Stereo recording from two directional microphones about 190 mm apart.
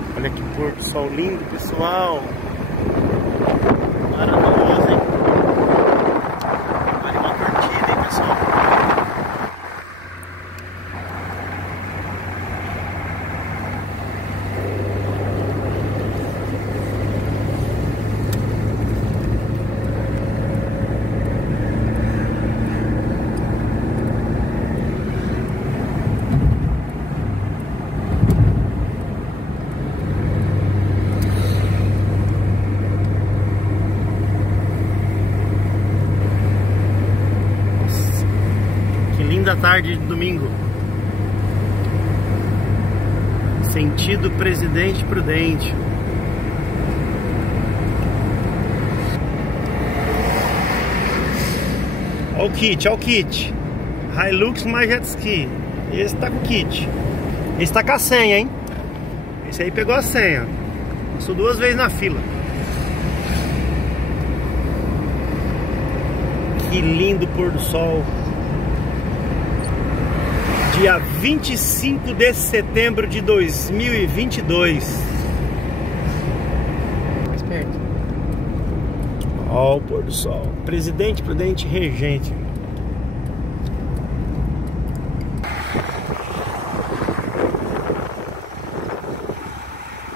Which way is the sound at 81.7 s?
5° right (ahead or behind).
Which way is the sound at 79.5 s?
Centre (ahead or behind).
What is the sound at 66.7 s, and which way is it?
Speech, 10° left (ahead or behind).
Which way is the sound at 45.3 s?
10° right (ahead or behind).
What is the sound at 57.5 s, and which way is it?
Speech, centre (ahead or behind).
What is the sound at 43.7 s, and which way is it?
Speech, 10° right (ahead or behind).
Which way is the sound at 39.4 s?
5° right (ahead or behind).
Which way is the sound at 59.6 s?
5° right (ahead or behind).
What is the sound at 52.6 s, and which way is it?
Speech, 55° right (ahead or behind).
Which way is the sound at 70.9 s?
5° left (ahead or behind).